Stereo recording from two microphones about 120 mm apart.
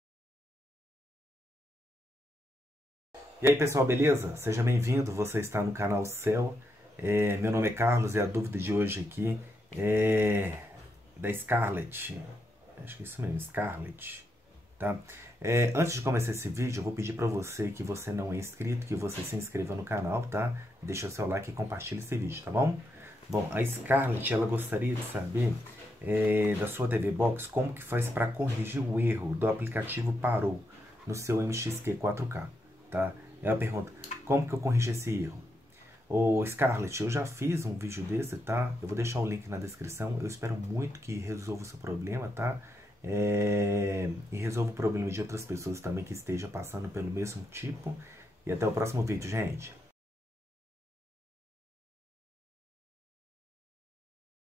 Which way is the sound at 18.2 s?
20° right (ahead or behind).